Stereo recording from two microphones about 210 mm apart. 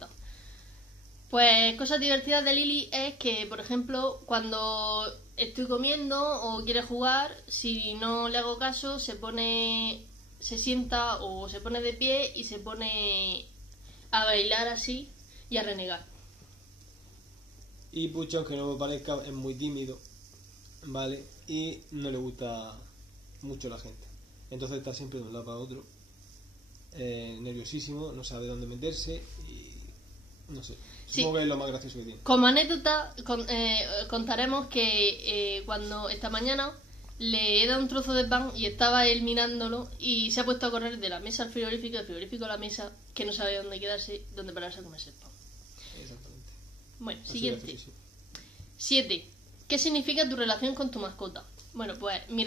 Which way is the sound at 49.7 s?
5° left (ahead or behind).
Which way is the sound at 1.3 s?
5° left (ahead or behind).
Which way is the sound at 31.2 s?
20° right (ahead or behind).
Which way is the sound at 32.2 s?
5° left (ahead or behind).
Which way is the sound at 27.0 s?
20° right (ahead or behind).